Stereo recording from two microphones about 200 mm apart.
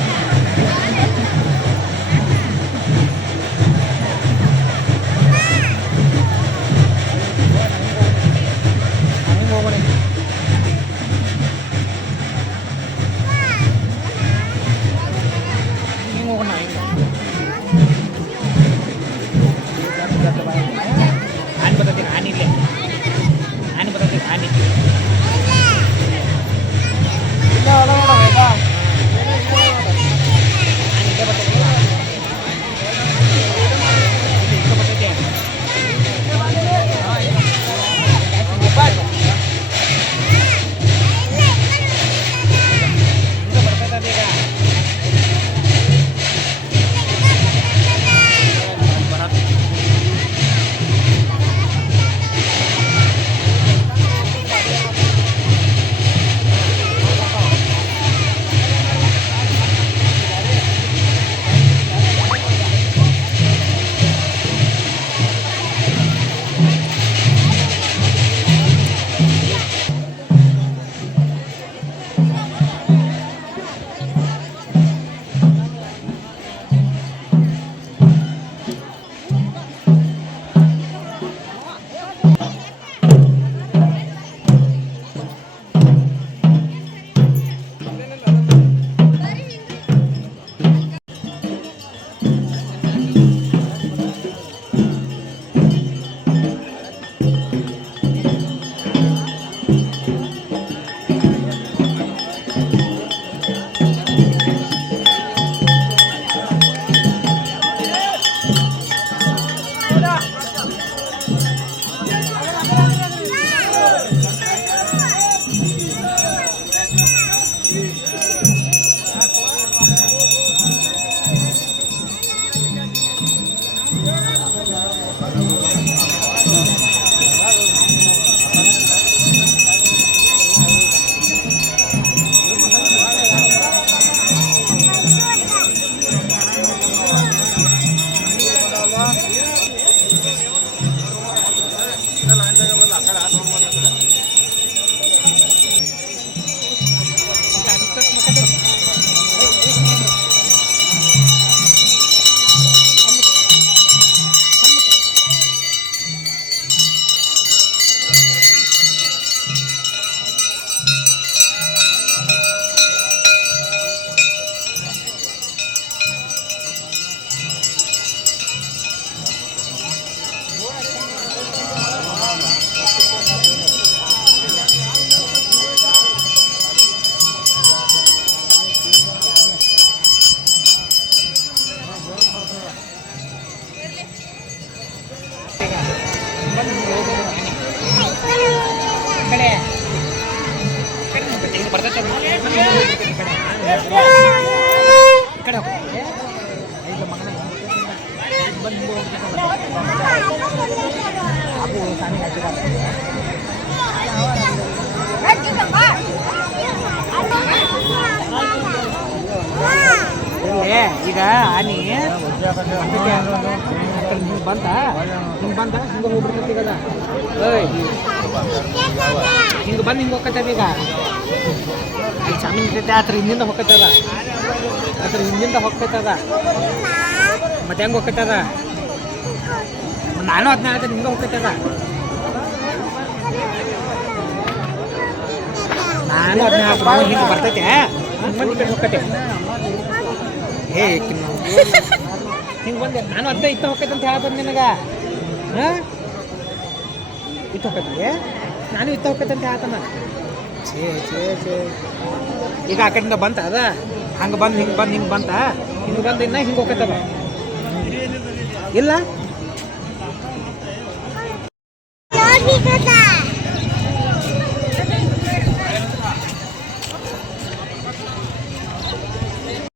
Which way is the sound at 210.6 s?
15° right (ahead or behind).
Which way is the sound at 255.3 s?
5° right (ahead or behind).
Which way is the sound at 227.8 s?
5° right (ahead or behind).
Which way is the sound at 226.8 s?
10° right (ahead or behind).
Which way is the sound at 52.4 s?
50° right (ahead or behind).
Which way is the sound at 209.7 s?
10° right (ahead or behind).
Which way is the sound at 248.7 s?
15° right (ahead or behind).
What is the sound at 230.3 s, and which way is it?
Speech, 10° right (ahead or behind).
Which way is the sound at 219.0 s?
10° right (ahead or behind).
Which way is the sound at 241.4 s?
50° right (ahead or behind).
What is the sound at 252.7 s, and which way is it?
Speech, 15° right (ahead or behind).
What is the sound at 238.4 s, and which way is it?
Speech, 5° right (ahead or behind).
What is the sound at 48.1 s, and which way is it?
Music, 40° right (ahead or behind).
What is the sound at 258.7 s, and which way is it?
Speech, 10° right (ahead or behind).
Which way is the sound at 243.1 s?
5° right (ahead or behind).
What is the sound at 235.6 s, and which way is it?
Speech, 15° right (ahead or behind).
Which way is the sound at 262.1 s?
25° right (ahead or behind).